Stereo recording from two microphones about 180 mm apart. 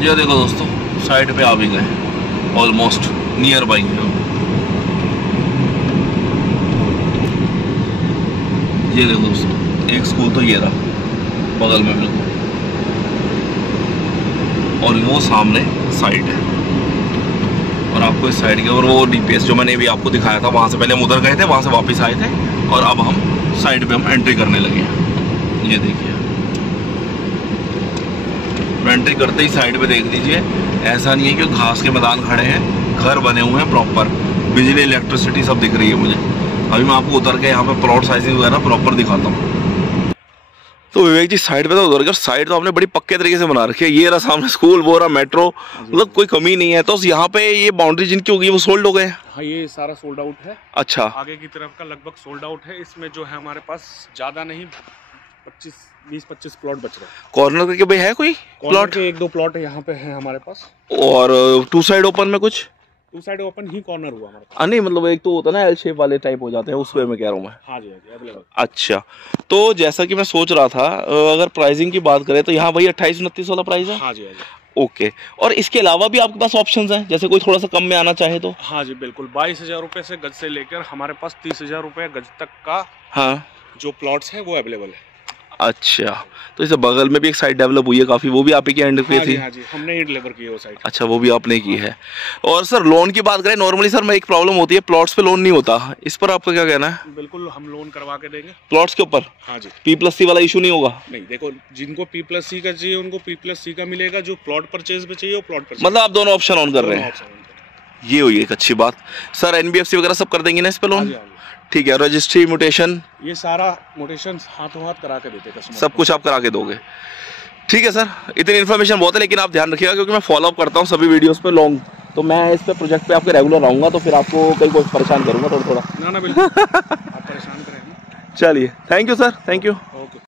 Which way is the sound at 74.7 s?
20° right (ahead or behind).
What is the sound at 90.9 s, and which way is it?
Speech, 20° right (ahead or behind).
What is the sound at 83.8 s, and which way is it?
Speech, 65° right (ahead or behind).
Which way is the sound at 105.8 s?
35° right (ahead or behind).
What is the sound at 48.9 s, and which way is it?
A man's voice, 20° right (ahead or behind).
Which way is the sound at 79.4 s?
30° right (ahead or behind).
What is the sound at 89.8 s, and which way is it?
Speech, 65° right (ahead or behind).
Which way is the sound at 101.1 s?
65° right (ahead or behind).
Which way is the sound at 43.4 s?
10° right (ahead or behind).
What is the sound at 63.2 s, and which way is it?
A man's voice, 50° left (ahead or behind).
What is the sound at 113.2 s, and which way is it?
Speech, 40° left (ahead or behind).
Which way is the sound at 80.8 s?
5° right (ahead or behind).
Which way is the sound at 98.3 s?
35° right (ahead or behind).